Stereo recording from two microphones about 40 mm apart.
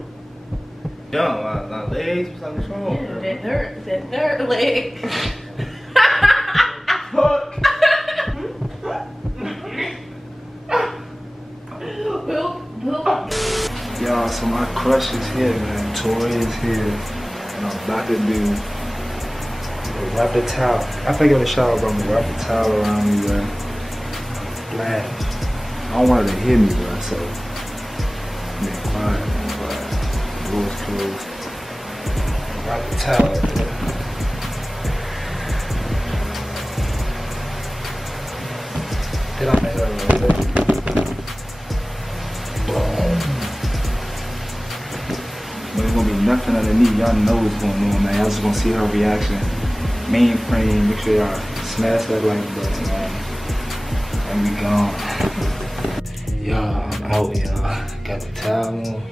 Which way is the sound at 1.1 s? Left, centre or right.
Centre.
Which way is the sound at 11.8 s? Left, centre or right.
Centre.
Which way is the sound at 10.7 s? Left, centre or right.
Right.